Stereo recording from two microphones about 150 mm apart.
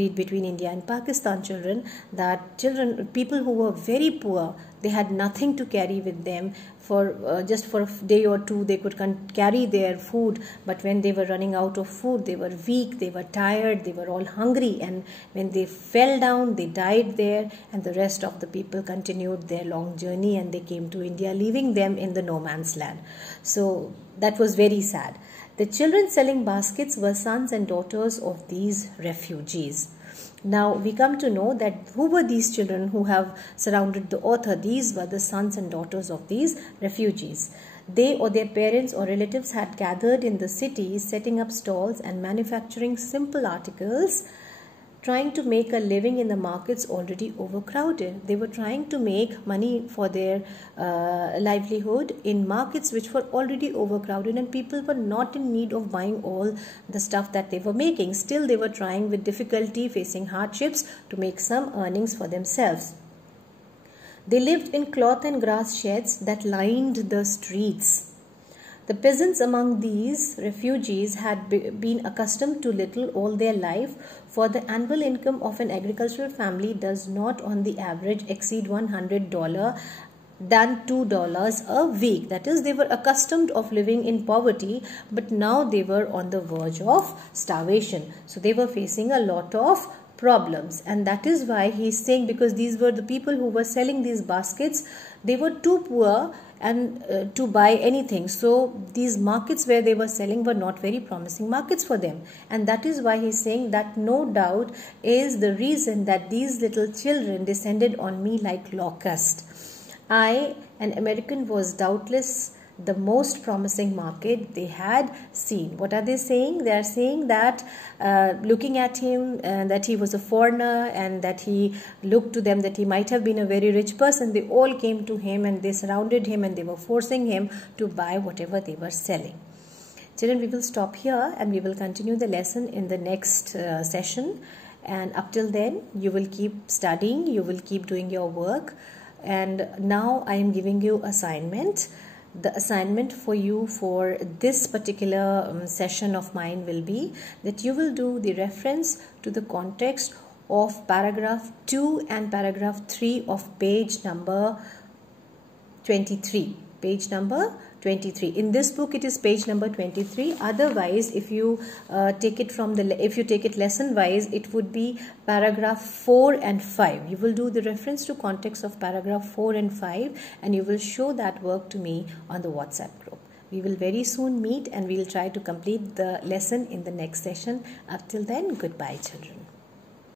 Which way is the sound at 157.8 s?
20° right (ahead or behind).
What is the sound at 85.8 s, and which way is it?
A woman's voice, 15° right (ahead or behind).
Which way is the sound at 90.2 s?
15° right (ahead or behind).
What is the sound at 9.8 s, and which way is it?
A woman's voice, 20° right (ahead or behind).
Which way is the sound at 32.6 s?
25° right (ahead or behind).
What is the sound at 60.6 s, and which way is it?
A woman's voice, 20° right (ahead or behind).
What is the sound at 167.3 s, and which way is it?
A woman's voice, 20° right (ahead or behind).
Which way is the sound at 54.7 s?
20° right (ahead or behind).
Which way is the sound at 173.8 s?
45° right (ahead or behind).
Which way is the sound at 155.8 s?
20° right (ahead or behind).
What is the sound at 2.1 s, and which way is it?
A woman's voice, 20° right (ahead or behind).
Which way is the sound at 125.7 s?
20° right (ahead or behind).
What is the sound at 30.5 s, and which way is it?
A woman's voice, 15° right (ahead or behind).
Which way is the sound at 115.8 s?
20° right (ahead or behind).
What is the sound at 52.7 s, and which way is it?
A woman's voice, 20° right (ahead or behind).